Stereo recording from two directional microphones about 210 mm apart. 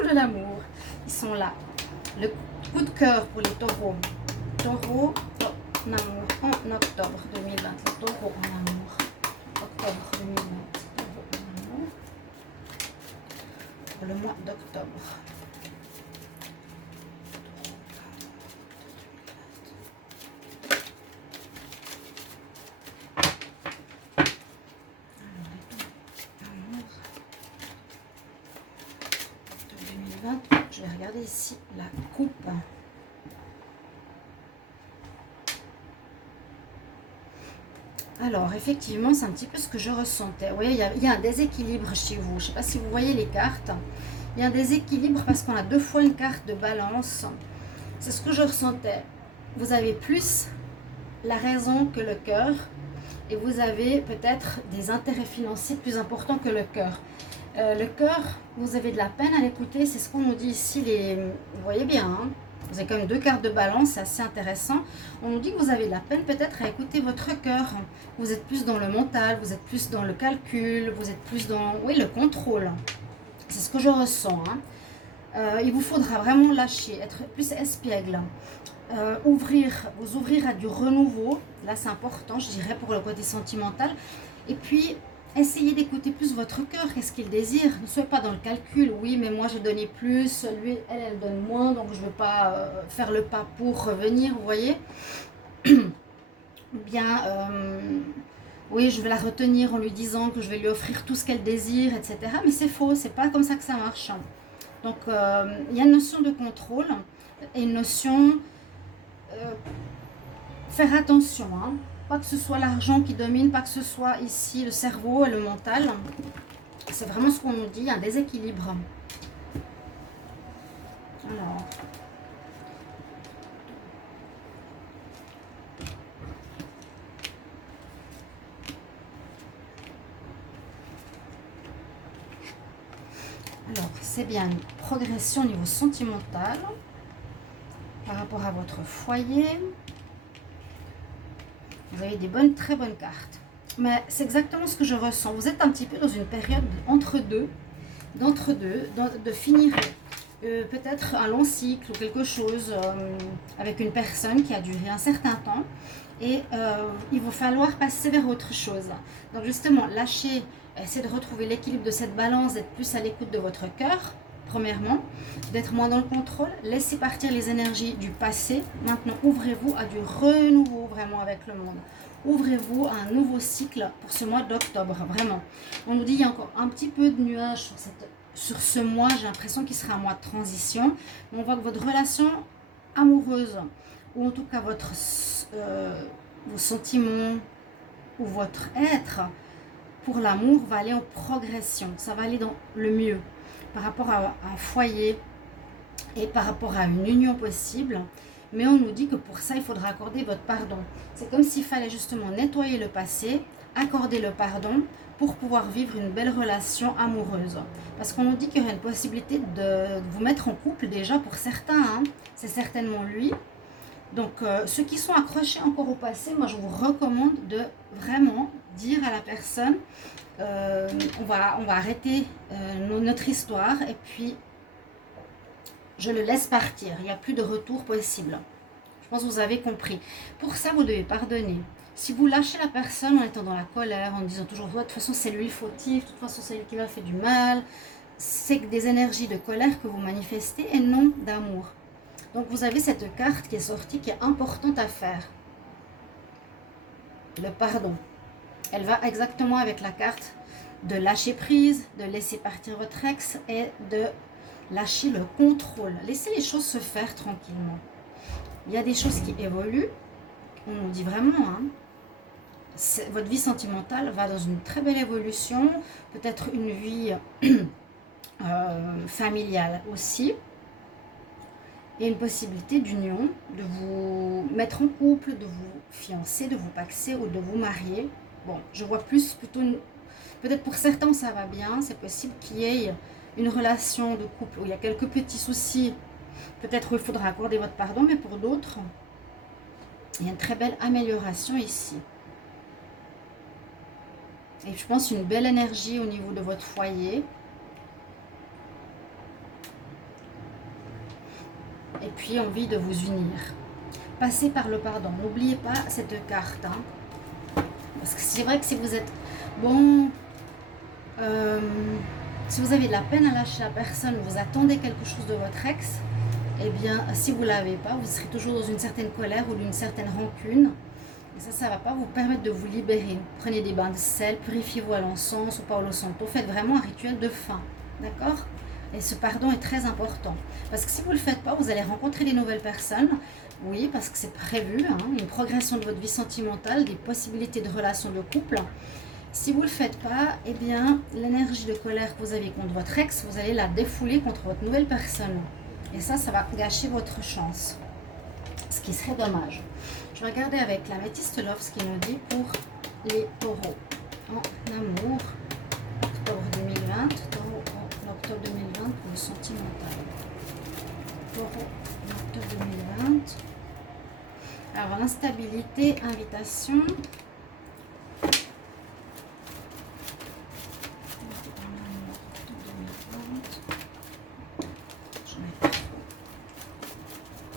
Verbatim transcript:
plein d'amour. Ils sont là. Le coup de cœur pour les taureaux. Taureau en amour en octobre deux mille vingt. Les taureaux en amour. Octobre deux mille vingt. Taureau en amour. Pour le mois d'octobre. Je vais regarder ici la coupe. Alors, effectivement, c'est un petit peu ce que je ressentais. Vous voyez, il y a, il y a un déséquilibre chez vous. Je ne sais pas si vous voyez les cartes. Il y a un déséquilibre parce qu'on a deux fois une carte de balance. C'est ce que je ressentais. Vous avez plus la raison que le cœur. Et vous avez peut-être des intérêts financiers plus importants que le cœur. Euh, le cœur, vous avez de la peine à l'écouter, c'est ce qu'on nous dit ici, les... vous voyez bien, hein, vous avez quand même deux cartes de balance, c'est assez intéressant. On nous dit que vous avez de la peine peut-être à écouter votre cœur, vous êtes plus dans le mental, vous êtes plus dans le calcul, vous êtes plus dans, oui, le contrôle, c'est ce que je ressens. Hein. Euh, il vous faudra vraiment lâcher, être plus espiègle, euh, ouvrir, vous ouvrir à du renouveau, là c'est important, je dirais, pour le côté sentimental, et puis... essayez d'écouter plus votre cœur, qu'est-ce qu'il désire. Ne soyez pas dans le calcul, oui, mais moi j'ai donné plus, lui, elle, elle donne moins, donc je ne vais pas euh, faire le pas pour revenir, vous voyez. Bien, euh, oui, je vais la retenir en lui disant que je vais lui offrir tout ce qu'elle désire, et cetera. Mais c'est faux, c'est pas comme ça que ça marche. Donc, euh, il y a une notion de contrôle et une notion... Euh, faire attention, hein. Pas que ce soit l'argent qui domine, pas que ce soit ici le cerveau et le mental. C'est vraiment ce qu'on nous dit, un déséquilibre. Alors. Alors, c'est bien une progression au niveau sentimental par rapport à votre foyer. Vous avez des bonnes, très bonnes cartes. Mais c'est exactement ce que je ressens. Vous êtes un petit peu dans une période entre deux, d'entre deux, de finir euh, peut-être un long cycle ou quelque chose euh, avec une personne qui a duré un certain temps. Et euh, il va falloir passer vers autre chose. Donc justement, lâcher, essayer de retrouver l'équilibre de cette balance, d'être plus à l'écoute de votre cœur, premièrement, d'être moins dans le contrôle, laissez partir les énergies du passé. Maintenant, ouvrez-vous à du renouveau vraiment avec le monde. Ouvrez-vous à un nouveau cycle pour ce mois d'octobre, vraiment. On nous dit qu'il y a encore un petit peu de nuages sur, cette, sur ce mois. J'ai l'impression qu'il sera un mois de transition. On voit que votre relation amoureuse, ou en tout cas votre, euh, vos sentiments, ou votre être, pour l'amour, va aller en progression. Ça va aller dans le mieux. Par rapport à un foyer, et par rapport à une union possible. Mais on nous dit que pour ça, il faudra accorder votre pardon. C'est comme s'il fallait justement nettoyer le passé, accorder le pardon pour pouvoir vivre une belle relation amoureuse. Parce qu'on nous dit qu'il y aurait une possibilité de vous mettre en couple déjà pour certains. Hein, c'est certainement lui. Donc, euh, ceux qui sont accrochés encore au passé, moi, je vous recommande de vraiment dire à la personne, euh, on, va, on va arrêter euh, notre histoire et puis je le laisse partir. Il n'y a plus de retour possible. Je pense que vous avez compris. Pour ça, vous devez pardonner. Si vous lâchez la personne en étant dans la colère, en disant toujours, de toute façon, c'est lui le fautif, de toute façon, c'est lui qui m'a fait du mal, c'est que des énergies de colère que vous manifestez et non d'amour. Donc, vous avez cette carte qui est sortie, qui est importante à faire. Le pardon. Elle va exactement avec la carte de lâcher prise, de laisser partir votre ex et de lâcher le contrôle. Laissez les choses se faire tranquillement. Il y a des choses qui évoluent. On nous dit vraiment, hein, votre vie sentimentale va dans une très belle évolution. Peut-être une vie euh, familiale aussi. Et une possibilité d'union, de vous mettre en couple, de vous fiancer, de vous paxer ou de vous marier. Bon, je vois plus plutôt, une... peut-être pour certains ça va bien, c'est possible qu'il y ait une relation de couple où il y a quelques petits soucis. Peut-être il faudra accorder votre pardon, mais pour d'autres, il y a une très belle amélioration ici. Et je pense une belle énergie au niveau de votre foyer. Et puis envie de vous unir. Passez par le pardon. N'oubliez pas cette carte. Hein. Parce que c'est vrai que si vous êtes bon, euh, si vous avez de la peine à lâcher la personne, vous attendez quelque chose de votre ex, eh bien, si vous ne l'avez pas, vous serez toujours dans une certaine colère ou d'une certaine rancune. Et ça, ça ne va pas vous permettre de vous libérer. Prenez des bains de sel, purifiez-vous à l'encens ou Palo Santo. Faites vraiment un rituel de fin. D'accord ? Et ce pardon est très important. Parce que si vous ne le faites pas, vous allez rencontrer des nouvelles personnes. Oui, parce que c'est prévu. Hein, une progression de votre vie sentimentale, des possibilités de relations de couple. Si vous ne le faites pas, eh bien, l'énergie de colère que vous avez contre votre ex, vous allez la défouler contre votre nouvelle personne. Et ça, ça va gâcher votre chance. Ce qui serait dommage. Je vais regarder avec l'améthyste Love ce qu'il nous dit pour les taureaux. En amour, octobre deux mille vingt, taureau en octobre deux mille vingt pour le sentimental. Taureau en octobre deux mille vingt. Alors, l'instabilité, invitation.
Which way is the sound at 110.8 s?
40° left (ahead or behind).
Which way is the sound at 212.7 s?
40° left (ahead or behind).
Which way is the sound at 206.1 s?
40° left (ahead or behind).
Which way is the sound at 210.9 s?
40° left (ahead or behind).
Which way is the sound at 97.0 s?
40° left (ahead or behind).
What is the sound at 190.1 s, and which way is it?
A woman's voice, 40° left (ahead or behind).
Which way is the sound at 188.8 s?
40° left (ahead or behind).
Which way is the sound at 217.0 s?
40° left (ahead or behind).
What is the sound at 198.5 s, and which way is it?
A woman's voice, 40° left (ahead or behind).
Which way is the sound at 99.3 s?
40° left (ahead or behind).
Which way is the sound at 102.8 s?
40° left (ahead or behind).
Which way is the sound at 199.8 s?
40° left (ahead or behind).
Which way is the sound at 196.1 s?
40° left (ahead or behind).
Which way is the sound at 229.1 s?
45° left (ahead or behind).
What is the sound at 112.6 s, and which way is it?
Speech, 40° left (ahead or behind).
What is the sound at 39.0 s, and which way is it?
A woman's voice, 40° left (ahead or behind).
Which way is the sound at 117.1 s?
45° left (ahead or behind).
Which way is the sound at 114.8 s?
40° left (ahead or behind).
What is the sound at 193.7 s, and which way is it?
A woman's voice, 40° left (ahead or behind).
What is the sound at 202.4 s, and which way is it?
A woman's voice, 40° left (ahead or behind).